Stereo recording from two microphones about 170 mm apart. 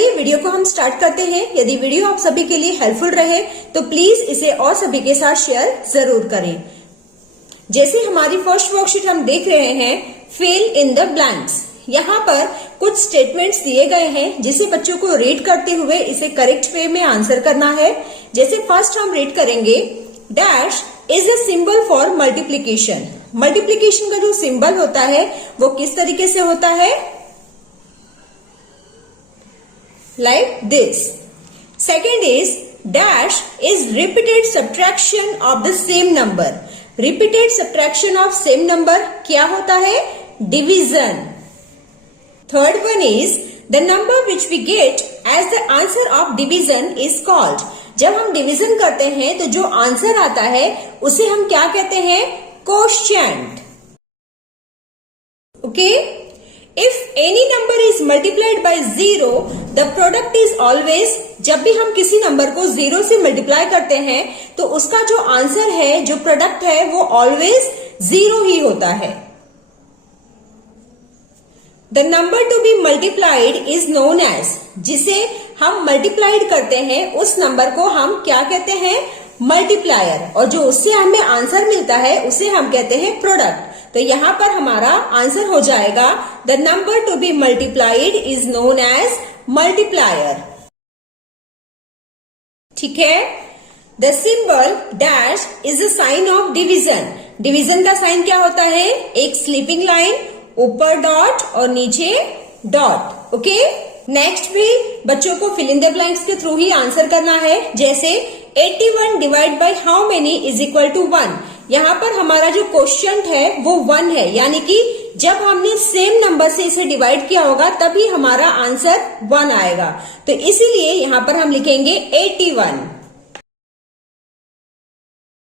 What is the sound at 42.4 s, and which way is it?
A woman's voice, 30° right (ahead or behind).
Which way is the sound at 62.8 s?
30° right (ahead or behind).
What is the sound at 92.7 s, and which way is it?
A woman's voice, 35° right (ahead or behind).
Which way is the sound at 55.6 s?
35° right (ahead or behind).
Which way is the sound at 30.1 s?
35° right (ahead or behind).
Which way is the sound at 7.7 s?
30° right (ahead or behind).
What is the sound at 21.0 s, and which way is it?
A woman's voice, 35° right (ahead or behind).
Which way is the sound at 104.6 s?
35° right (ahead or behind).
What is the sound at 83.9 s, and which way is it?
A woman's voice, 35° right (ahead or behind).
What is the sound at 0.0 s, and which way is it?
A woman's voice, 25° right (ahead or behind).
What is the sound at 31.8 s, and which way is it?
A woman's voice, 35° right (ahead or behind).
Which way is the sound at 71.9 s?
35° right (ahead or behind).